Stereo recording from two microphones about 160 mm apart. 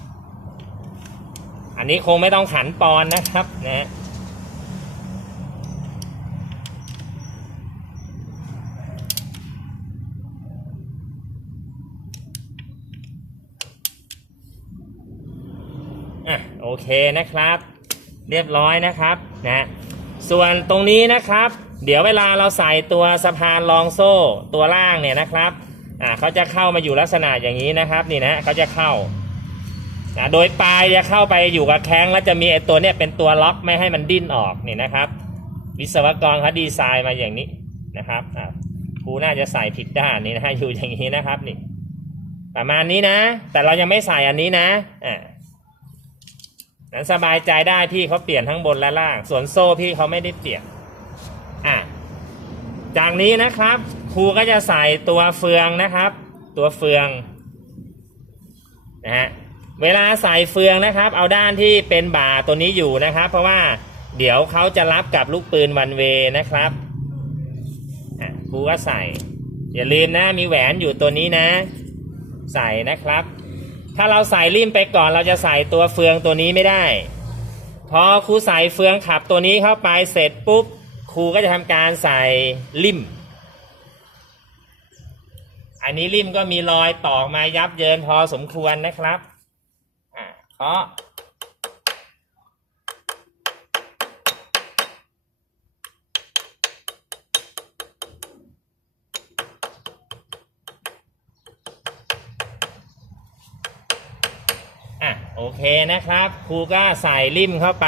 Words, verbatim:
อันนี้คงไม่ต้องขันปอนนะครับนะอ่ะโอเคนะครับเรียบร้อยนะครับนะส่วนตรงนี้นะครับเดี๋ยวเวลาเราใส่ตัวสะพานรองโซ่ตัวล่างเนี่ยนะครับอ่าเขาจะเข้ามาอยู่ลักษณะอย่างนี้นะครับนี่นะเขาจะเข้านะโดยปลายจะเข้าไปอยู่กับแข้งแล้วจะมีไอ้ตัวเนี้ยเป็นตัวล็อกไม่ให้มันดิ้นออกนี่นะครับวิศวกรเขาดีไซน์มาอย่างนี้นะครับอ่าครูน่าจะใส่ผิดด้านนี่นะอยู่อย่างนี้นะครับนี่ประมาณนี้นะแต่เรายังไม่ใส่อันนี้นะอ่านั้นสบายใจได้พี่เขาเปลี่ยนทั้งบนและล่างส่วนโซ่พี่เขาไม่ได้เปลี่ยนอ่ะจากนี้นะครับครูก็จะใส่ตัวเฟืองนะครับตัวเฟืองนะฮะเวลาใส่เฟืองนะครับเอาด้านที่เป็นบ่าตัวนี้อยู่นะครับเพราะว่าเดี๋ยวเขาจะรับกับลูกปืนวันเวนะครับอ่ะครูก็ใส่อย่าลืมนะมีแหวนอยู่ตัวนี้นะใส่นะครับถ้าเราใส่ริมไปก่อนเราจะใส่ตัวเฟืองตัวนี้ไม่ได้พอครูใส่เฟืองขับตัวนี้เข้าไปเสร็จปุ๊บครูก็จะทำการใส่ริมอันนี้ริมก็มีรอยตอกมายับเยินพอสมควรนะครับอ่าเคาะโอเคนะครับครูก็ใส่ริมเข้าไป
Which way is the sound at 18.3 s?
60° right (ahead or behind).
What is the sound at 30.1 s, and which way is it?
Speech, 45° right (ahead or behind).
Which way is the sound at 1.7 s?
45° right (ahead or behind).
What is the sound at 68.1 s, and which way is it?
A man's voice, 45° right (ahead or behind).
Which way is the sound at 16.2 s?
45° right (ahead or behind).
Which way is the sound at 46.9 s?
45° right (ahead or behind).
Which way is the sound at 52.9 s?
45° right (ahead or behind).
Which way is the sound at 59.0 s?
50° right (ahead or behind).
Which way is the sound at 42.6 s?
50° right (ahead or behind).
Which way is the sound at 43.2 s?
50° right (ahead or behind).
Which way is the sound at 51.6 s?
45° right (ahead or behind).